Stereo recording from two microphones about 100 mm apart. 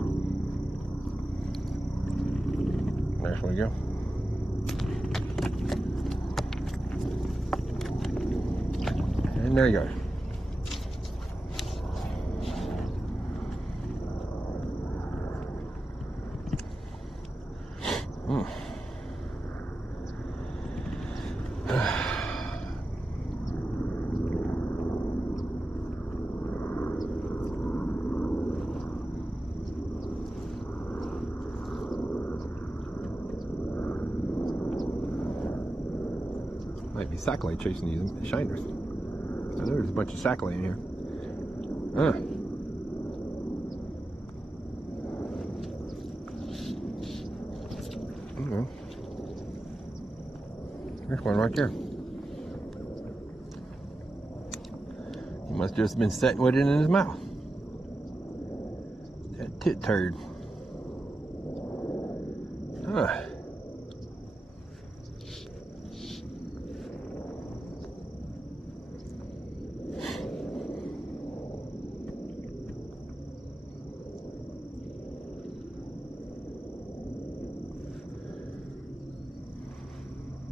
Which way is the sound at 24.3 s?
15° left (ahead or behind).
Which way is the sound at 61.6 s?
25° left (ahead or behind).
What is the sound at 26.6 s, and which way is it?
Vehicle, 20° left (ahead or behind).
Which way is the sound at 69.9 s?
5° left (ahead or behind).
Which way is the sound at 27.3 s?
15° left (ahead or behind).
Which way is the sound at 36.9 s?
5° left (ahead or behind).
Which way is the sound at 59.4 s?
5° left (ahead or behind).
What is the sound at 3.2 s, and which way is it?
Speech, 10° left (ahead or behind).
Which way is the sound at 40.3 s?
5° left (ahead or behind).